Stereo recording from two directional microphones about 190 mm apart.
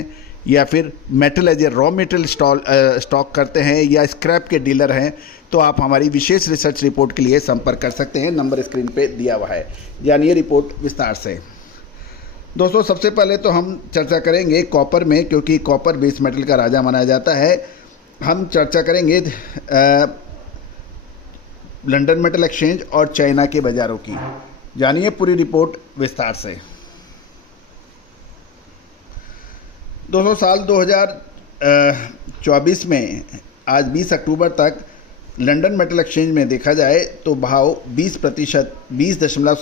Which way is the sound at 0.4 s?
55° left (ahead or behind).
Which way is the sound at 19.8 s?
45° left (ahead or behind).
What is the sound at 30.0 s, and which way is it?
A man's voice, 45° left (ahead or behind).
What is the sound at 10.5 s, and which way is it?
A man's voice, 50° left (ahead or behind).